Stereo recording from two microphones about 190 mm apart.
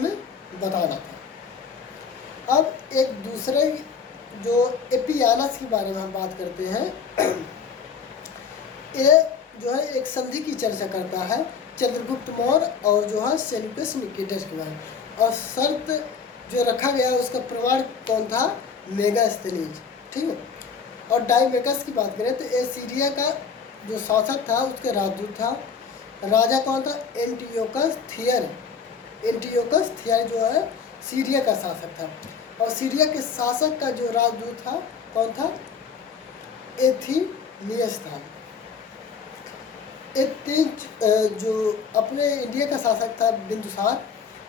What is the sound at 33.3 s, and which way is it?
A woman's voice, 15° left (ahead or behind).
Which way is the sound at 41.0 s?
15° left (ahead or behind).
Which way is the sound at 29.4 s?
15° left (ahead or behind).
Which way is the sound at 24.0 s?
10° left (ahead or behind).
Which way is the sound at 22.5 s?
15° left (ahead or behind).